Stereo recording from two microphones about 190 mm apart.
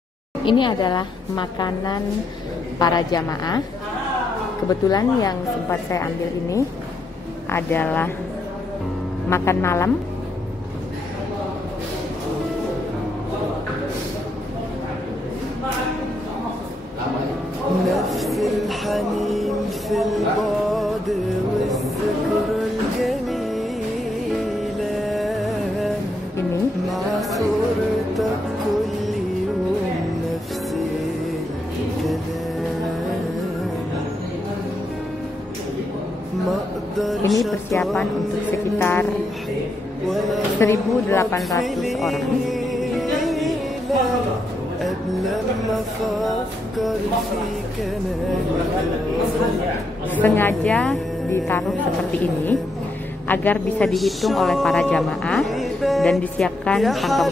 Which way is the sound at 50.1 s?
10° left (ahead or behind).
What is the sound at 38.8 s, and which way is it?
Music, 10° left (ahead or behind).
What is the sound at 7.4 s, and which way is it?
Speech, 10° left (ahead or behind).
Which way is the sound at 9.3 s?
15° left (ahead or behind).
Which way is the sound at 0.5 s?
25° left (ahead or behind).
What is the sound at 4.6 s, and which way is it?
A woman's voice, 20° left (ahead or behind).